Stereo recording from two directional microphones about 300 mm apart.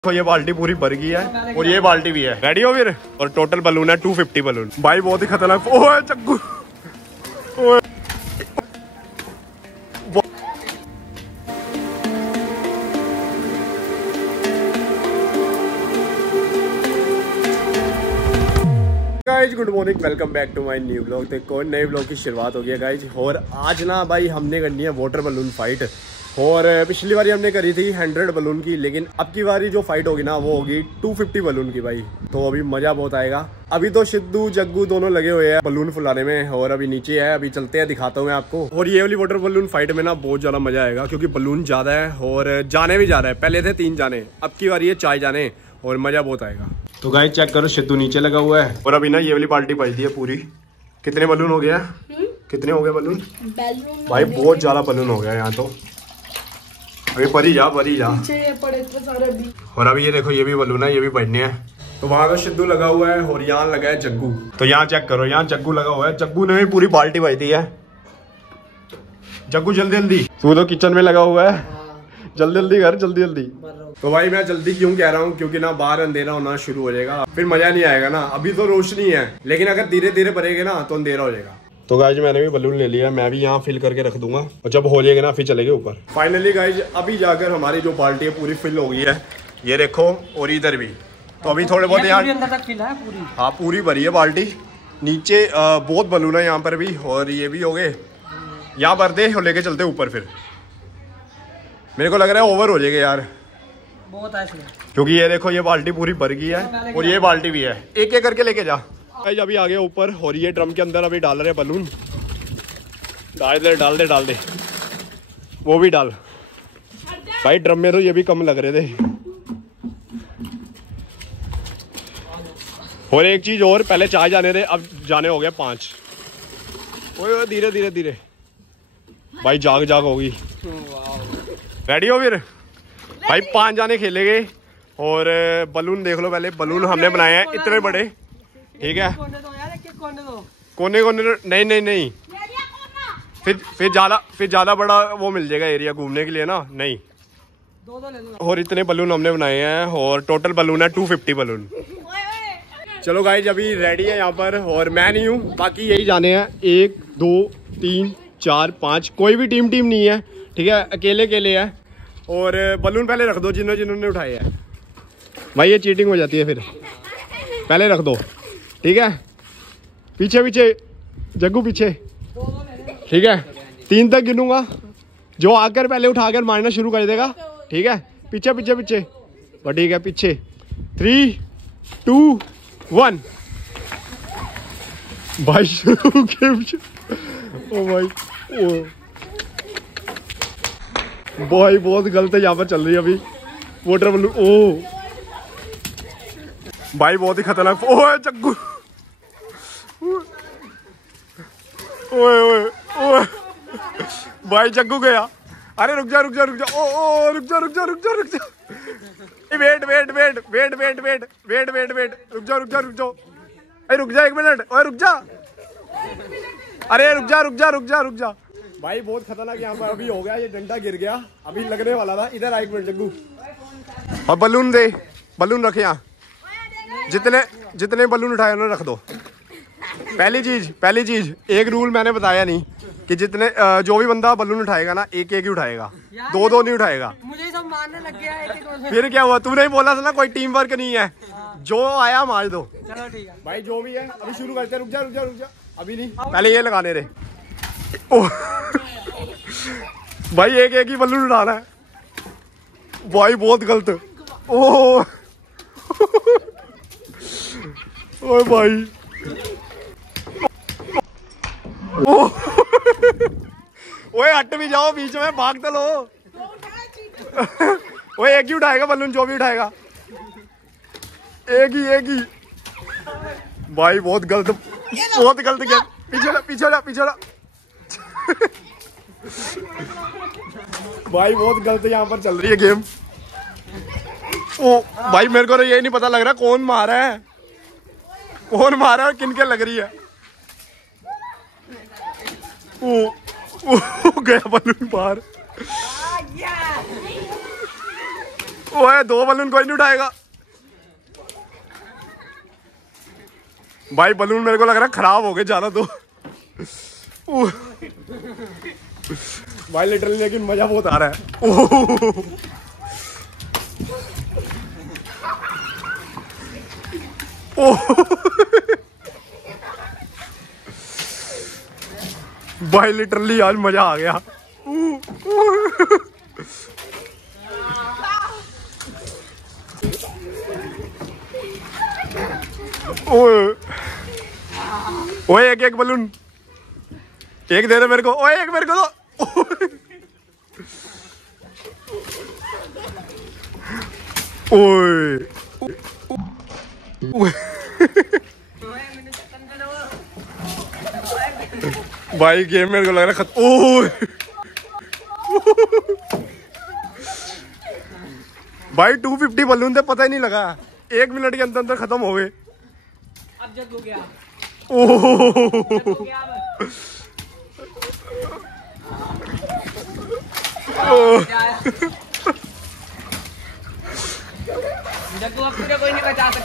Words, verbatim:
तो ये बाल्टी पूरी भर गई है और ये बाल्टी भी है। रेडी हो फिर? और टोटल बलून है टू फिफ्टी बलून। भाई बहुत ही खतरनाक। ओह चक्कू, guys good morning, welcome back to my new blog. तो एक और नए ब्लॉग की शुरुआत हो गई है गाइज। और आज ना भाई हमने करनी है वाटर बलून फाइट। और पिछली बारी हमने करी थी हंड्रेड बलून की, लेकिन अब की बारी जो फाइट होगी ना वो होगी टू फिफ्टी बलून की भाई। तो अभी मजा बहुत आएगा। अभी तो सिद्धू जग्गू दोनों लगे हुए हैं बलून फुलाने में और अभी नीचे है, अभी चलते हैं दिखाता हूँ मैं आपको। और ये वाली वाटर बलून फाइट में ना बहुत ज्यादा मजा आएगा क्योंकि बलून ज्यादा है और जाने भी ज्यादा है। पहले थे तीन जाने, अब की बारी है चार जाने और मजा बहुत आएगा। तो गाइस चेक करो, सिद्धू नीचे लगा हुआ है और अभी ना ये वाली बाल्टी बच दी है पूरी। कितने बलून हो गया? कितने हो गए बलून? भाई बहुत ज्यादा बलून हो गया यहाँ तो। अभी परी जा परी जा ये पड़े इतने सारे अभी। और अभी ये देखो ये भी बलून है, ये भी बढ़ने हैं। तो वहाँ तो सिद्धू लगा हुआ है और यहाँ लगा है जग्गू। तो यहाँ चेक करो, यहाँ जग्गू लगा हुआ है। जग्गू ने भी पूरी बाल्टी बच दी है। जग्गू जल्दी जल्दी, तू तो किचन में लगा हुआ है, जल्दी जल्दी कर, जल्दी जल्दी। तो भाई मैं जल्दी क्यों कह रहा हूँ क्योंकि ना बाहर अंधेरा होना शुरू हो जाएगा, फिर मजा नहीं आएगा ना। अभी तो रोशनी है लेकिन अगर धीरे धीरे भरेगा ना तो अंधेरा हो जाएगा। तो गाइज मैंने भी बलून ले लिया, मैं भी यहाँ फिल करके रख दूंगा और जब हो जाएगा ना फिर चलेंगे ऊपर। फाइनली गाइज अभी जाकर हमारी जो बाल्टी है पूरी फिल हो गई है, ये देखो। और इधर भी तो अभी थोड़े बहुत यहाँ पूरी हाँ पूरी भरी है बाल्टी। नीचे बहुत बलून है यहाँ पर भी और ये भी हो गए। यहाँ भर दे और लेके चलते ऊपर। फिर मेरे को लग रहा है ओवर हो जाएगा यार बहुत है, क्योंकि ये देखो ये बाल्टी पूरी भर गई है और ये बाल्टी भी है। एक एक करके लेके जा। अभी आ गया ऊपर और ये ड्रम के अंदर अभी डाल रहे बलून। डाल दे डाल दे डाल दे वो भी डाल। भाई ड्रम में तो ये भी कम लग रहे थे। और एक चीज और, पहले चार जाने थे अब जाने हो गया पांच। ओए धीरे धीरे धीरे भाई, जाग जाग होगी। रेडी हो फिर? भाई पांच जाने खेलेंगे। और बलून देख लो पहले, बलून हमने बनाए हैं इतने बड़े, ठीक है। कोने कोने नहीं नहीं नहीं फिर फिर ज्यादा फिर ज्यादा बड़ा वो मिल जाएगा एरिया घूमने के लिए ना। नहीं दो दो ले लो। और इतने बलून हमने बनाए हैं और टोटल बलून है टू फिफ्टी बलून। चलो गाइज अभी रेडी है यहाँ पर और मैं नहीं हूँ, बाकी यही जाने हैं। एक दो तीन चार पाँच, कोई भी टीम टीम नहीं है, ठीक है, अकेले अकेले है। और बलून पहले रख दो जिन्होंने जिन्होंने उठाए हैं। भाई ये चीटिंग हो जाती है, फिर पहले रख दो, ठीक है। पीछे पीछे जग्गू पीछे, ठीक है। तीन तक गिनूंगा, जो आकर पहले उठाकर मारना शुरू कर देगा, ठीक है। पीछे पीछे पीछे बस, ठीक है। पीछे थ्री टू वन। भाई शुरू के ओ भाई ओ भाई बहुत गलत है यहाँ पर चल रही है अभी वाटर बलून। ओ भाई बहुत ही खतरनाक। ओह चक्कू, ओए ओए ओए भाई जग्गू गया। अरे रुक जा रुक जा रुक जा ओ ओ रुक जा रुक जा रुक जा रुक जा wait wait wait wait wait wait wait wait wait रुक जा रुक जा रुक जाओ। अरे रुक जा एक मिनट। ओए रुक जा। अरे रुक जा रुक जा रुक जा रुक जा भाई बहुत खतरनाक यहाँ पर अभी हो गया। ये डंडा गिर गया अभी लगने वाला था। इधर आ एक मिनट जग्गू और बलून दे। बलून रखे यहाँ जितने जितने बलून उठाए उन्हें रख दो। पहली चीज पहली चीज एक रूल मैंने बताया नहीं कि जितने जो भी बंदा बलून उठाएगा ना एक एक ही उठाएगा, दो दो नहीं उठाएगा। मुझे सब मारने लग गया एक एक। फिर क्या हुआ? तूने ही बोला था ना कोई टीम वर्क नहीं है। जो आया मार दो। चलो ठीक है भाई जो भी है अभी शुरू करते हैं। रुक जा रुक जा रुक जा अभी नहीं पहले ये लगाने रे। भाई एक एक ही बलून उठाना है भाई बहुत गलत। ओ ओए भाई ओ ओए हट भी जाओ बीच में भाग तो लो। ओए एक ही उठाएगा बलून जो भी उठाएगा एक ही एक ही। भाई बहुत गलत बहुत गलत गेम। पीछे जा पीछे जा पीछे जा भाई बहुत गलत यहाँ पर चल रही है गेम। ओ भाई मेरे को तो ये नहीं पता लग रहा कौन मारा है कौन मारा है किन के लग रही है। ओ, ओ, ओ गया बलून बाहर। ओए दो बलून कोई नहीं उठाएगा भाई। बलून मेरे को लग रहा है खराब हो गए ज्यादा तो भाई लिटरली लेकिन मजा बहुत आ रहा है। ओ ओ भाई लिटरली आज मजा आ गया। ओए ओए एक एक बलून एक दे दे मेरे को। ओए एक मेरे को दो। ओए भाई गेम मेरे को लग रहा है खत्म। ओए भाई दो सौ पचास बलून थे पता ही नहीं लगा एक मिनट के अंदर अंदर खत्म हो गए। अब जग हो गया। ओह कोई नहीं बचा सकता।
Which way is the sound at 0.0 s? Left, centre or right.
Centre.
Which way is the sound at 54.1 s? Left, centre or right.
Centre.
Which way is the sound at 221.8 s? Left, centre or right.
Left.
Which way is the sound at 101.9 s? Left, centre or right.
Centre.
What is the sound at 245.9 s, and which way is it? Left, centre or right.
A man's voice, centre.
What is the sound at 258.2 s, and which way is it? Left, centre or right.
Speech, centre.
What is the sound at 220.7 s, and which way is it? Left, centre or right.
A man's voice, centre.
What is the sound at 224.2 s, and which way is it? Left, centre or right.
A man's voice, centre.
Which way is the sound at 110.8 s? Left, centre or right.
Centre.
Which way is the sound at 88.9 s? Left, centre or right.
Centre.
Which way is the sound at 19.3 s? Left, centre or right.
Centre.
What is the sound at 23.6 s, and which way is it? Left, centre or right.
A man's voice, centre.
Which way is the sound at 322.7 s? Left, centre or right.
Centre.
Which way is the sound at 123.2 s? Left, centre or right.
Centre.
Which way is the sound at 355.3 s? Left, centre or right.
Centre.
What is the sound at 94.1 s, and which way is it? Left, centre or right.
A man's voice, centre.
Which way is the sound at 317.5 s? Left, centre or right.
Centre.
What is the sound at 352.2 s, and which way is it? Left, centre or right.
A man's voice, centre.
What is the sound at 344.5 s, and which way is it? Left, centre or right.
A man's voice, centre.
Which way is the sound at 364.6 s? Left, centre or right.
Centre.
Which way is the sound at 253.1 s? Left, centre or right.
Centre.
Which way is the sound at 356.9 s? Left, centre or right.
Centre.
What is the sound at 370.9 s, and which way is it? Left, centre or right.
Speech, centre.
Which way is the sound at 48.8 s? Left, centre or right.
Centre.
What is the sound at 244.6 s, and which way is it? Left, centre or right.
Speech, left.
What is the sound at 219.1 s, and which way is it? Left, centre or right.
A man's voice, left.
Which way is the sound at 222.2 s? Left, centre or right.
Centre.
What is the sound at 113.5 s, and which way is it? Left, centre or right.
Speech, centre.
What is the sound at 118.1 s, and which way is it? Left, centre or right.
A man's voice, centre.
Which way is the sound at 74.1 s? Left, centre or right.
Centre.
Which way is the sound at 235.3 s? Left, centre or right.
Centre.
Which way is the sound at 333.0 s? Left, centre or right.
Centre.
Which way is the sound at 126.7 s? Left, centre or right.
Centre.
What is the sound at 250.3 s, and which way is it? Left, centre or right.
A man's voice, centre.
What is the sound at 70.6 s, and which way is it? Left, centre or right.
A man's voice, centre.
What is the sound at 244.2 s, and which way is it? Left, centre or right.
A man's voice, centre.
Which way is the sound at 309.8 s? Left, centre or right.
Left.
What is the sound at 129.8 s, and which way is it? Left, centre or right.
Speech, centre.